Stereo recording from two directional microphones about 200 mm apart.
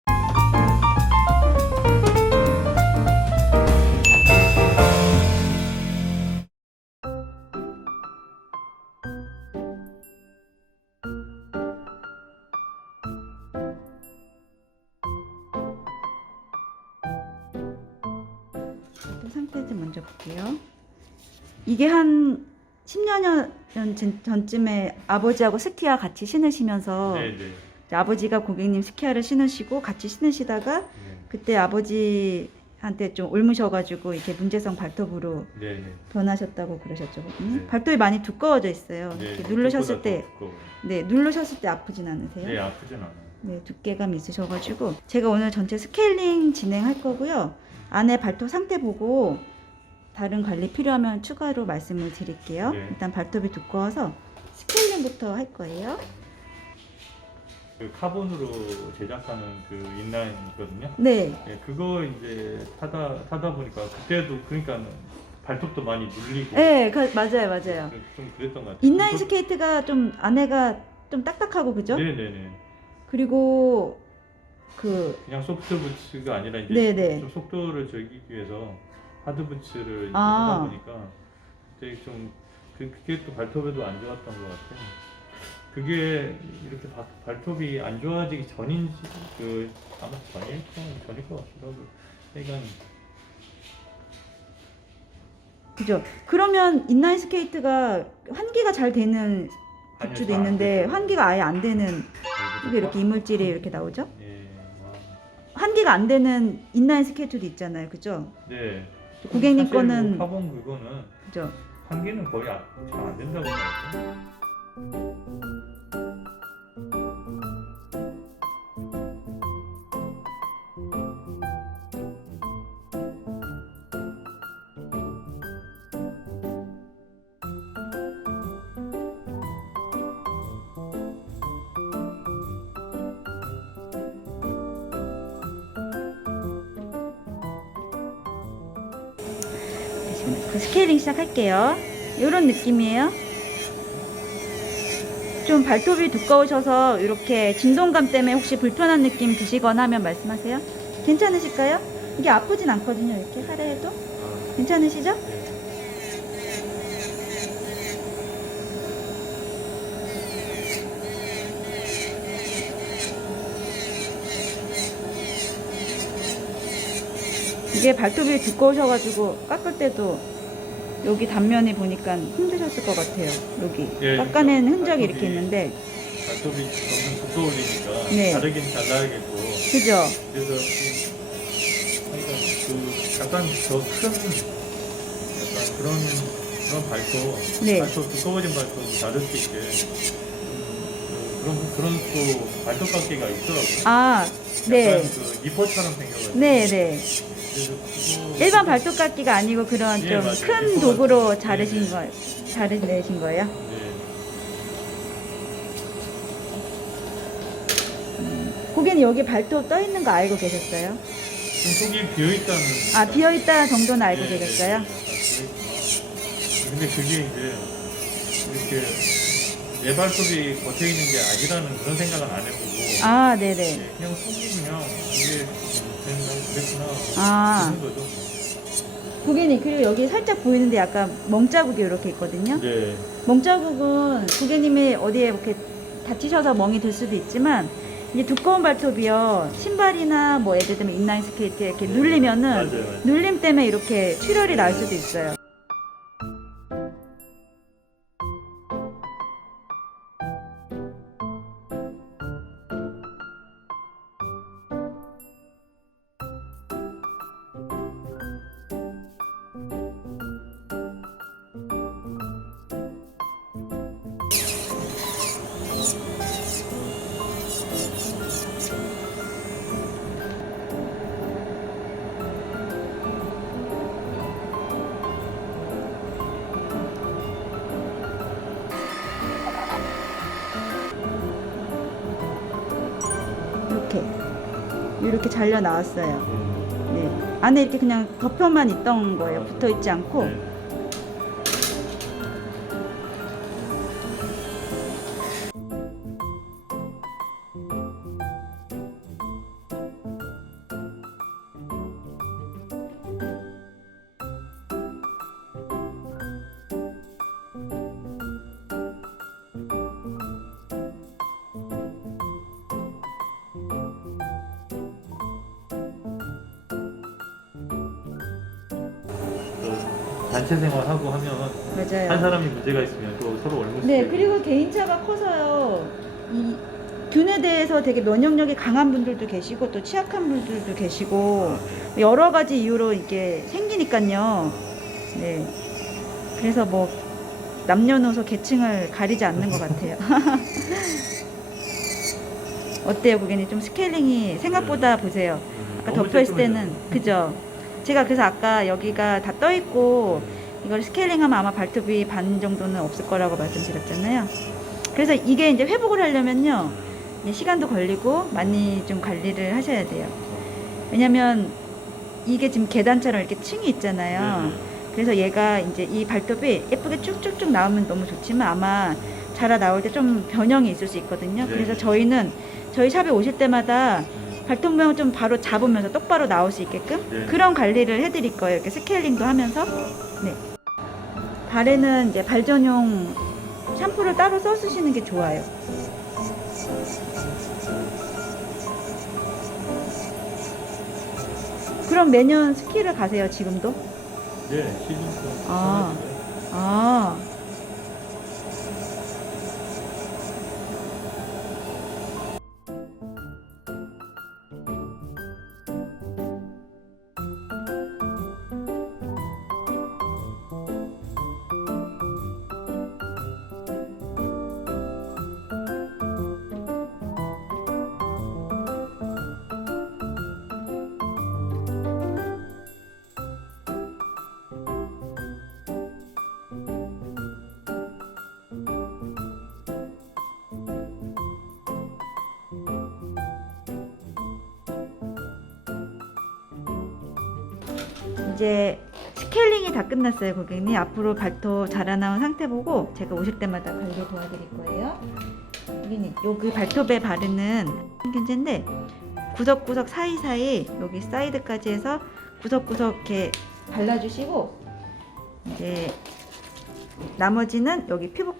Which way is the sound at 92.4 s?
10° right (ahead or behind).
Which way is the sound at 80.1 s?
20° right (ahead or behind).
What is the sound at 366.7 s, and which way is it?
A woman's voice, 5° right (ahead or behind).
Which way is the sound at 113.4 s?
Centre (ahead or behind).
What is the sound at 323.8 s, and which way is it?
A woman's voice, 10° right (ahead or behind).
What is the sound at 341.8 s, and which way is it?
Filing, 20° right (ahead or behind).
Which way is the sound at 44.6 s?
Centre (ahead or behind).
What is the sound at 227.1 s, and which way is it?
Speech, 15° right (ahead or behind).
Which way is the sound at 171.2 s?
5° right (ahead or behind).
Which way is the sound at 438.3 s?
15° right (ahead or behind).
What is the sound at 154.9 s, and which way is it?
Speech, 15° right (ahead or behind).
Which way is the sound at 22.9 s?
15° right (ahead or behind).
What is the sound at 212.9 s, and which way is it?
Speech, 15° right (ahead or behind).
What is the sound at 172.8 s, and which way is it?
Speech, 20° right (ahead or behind).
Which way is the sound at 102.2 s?
Centre (ahead or behind).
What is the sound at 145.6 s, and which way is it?
Speech, 10° right (ahead or behind).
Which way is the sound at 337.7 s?
5° right (ahead or behind).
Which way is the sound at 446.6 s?
10° right (ahead or behind).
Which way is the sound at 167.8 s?
10° right (ahead or behind).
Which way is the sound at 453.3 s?
15° right (ahead or behind).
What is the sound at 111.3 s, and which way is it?
A woman's voice, 10° right (ahead or behind).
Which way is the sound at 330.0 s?
Centre (ahead or behind).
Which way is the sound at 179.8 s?
15° right (ahead or behind).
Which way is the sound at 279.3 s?
Centre (ahead or behind).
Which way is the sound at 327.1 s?
25° right (ahead or behind).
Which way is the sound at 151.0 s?
15° right (ahead or behind).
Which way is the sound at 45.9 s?
5° right (ahead or behind).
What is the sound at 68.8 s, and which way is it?
Speech, 20° right (ahead or behind).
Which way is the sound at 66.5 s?
15° right (ahead or behind).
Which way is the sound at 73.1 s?
20° right (ahead or behind).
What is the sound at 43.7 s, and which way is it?
Speech, 25° right (ahead or behind).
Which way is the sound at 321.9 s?
10° right (ahead or behind).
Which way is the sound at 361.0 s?
Centre (ahead or behind).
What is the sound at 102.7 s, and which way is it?
A woman's voice, 15° right (ahead or behind).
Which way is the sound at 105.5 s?
10° right (ahead or behind).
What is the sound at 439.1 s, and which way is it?
Speech, 5° left (ahead or behind).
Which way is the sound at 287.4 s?
15° right (ahead or behind).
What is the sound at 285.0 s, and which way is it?
Speech, 15° right (ahead or behind).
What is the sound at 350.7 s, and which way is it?
A woman's voice, centre (ahead or behind).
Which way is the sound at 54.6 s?
25° right (ahead or behind).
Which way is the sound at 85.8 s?
5° right (ahead or behind).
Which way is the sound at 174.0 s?
10° right (ahead or behind).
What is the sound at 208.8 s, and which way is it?
Speech, 20° right (ahead or behind).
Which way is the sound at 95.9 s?
15° right (ahead or behind).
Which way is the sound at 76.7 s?
20° right (ahead or behind).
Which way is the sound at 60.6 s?
10° right (ahead or behind).